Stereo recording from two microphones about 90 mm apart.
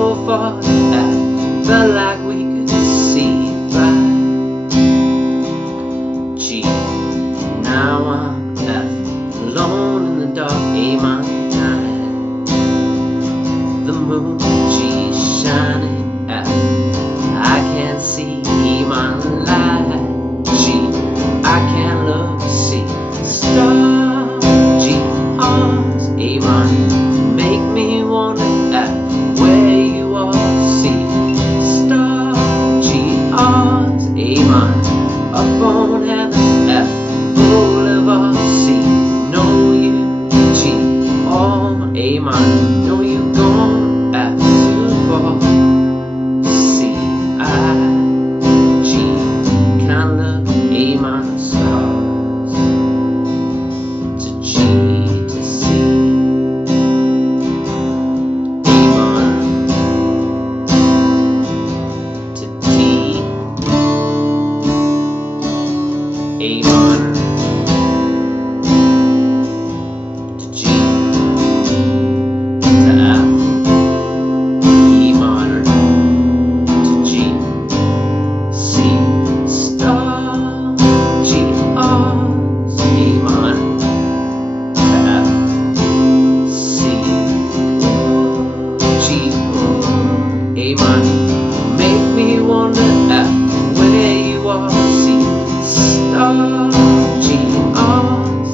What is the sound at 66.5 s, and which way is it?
Music, 25° right (ahead or behind).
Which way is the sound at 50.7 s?
15° right (ahead or behind).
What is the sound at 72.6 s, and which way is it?
Music, 15° right (ahead or behind).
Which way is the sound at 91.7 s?
20° right (ahead or behind).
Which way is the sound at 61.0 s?
45° right (ahead or behind).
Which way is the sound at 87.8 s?
20° right (ahead or behind).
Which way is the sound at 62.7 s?
15° right (ahead or behind).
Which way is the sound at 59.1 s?
20° right (ahead or behind).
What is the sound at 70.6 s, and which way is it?
Music, 25° right (ahead or behind).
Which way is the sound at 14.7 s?
15° right (ahead or behind).